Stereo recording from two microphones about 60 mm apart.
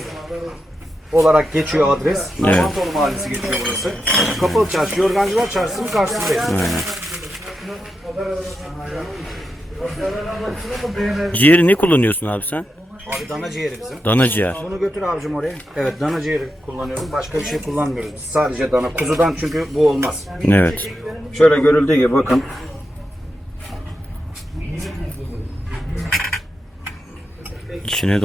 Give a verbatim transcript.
olarak geçiyor adres. Evet. Amantoğlu Mahallesi geçiyor burası. Kapalı Çarşı, Yorgancılar Çarşısı'nın karşısındayız. Aynen. Ciğeri ne kullanıyorsun abi sen? Abi dana ciğeri bizim. Dana ciğer. Bunu götür abicim oraya. Evet, dana ciğeri kullanıyorum. Başka bir şey kullanmıyoruz. Biz sadece dana. Kuzudan çünkü bu olmaz. Evet. Şöyle görüldüğü gibi bakın. İçine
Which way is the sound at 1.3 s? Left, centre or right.
Centre.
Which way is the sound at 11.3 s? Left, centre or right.
Left.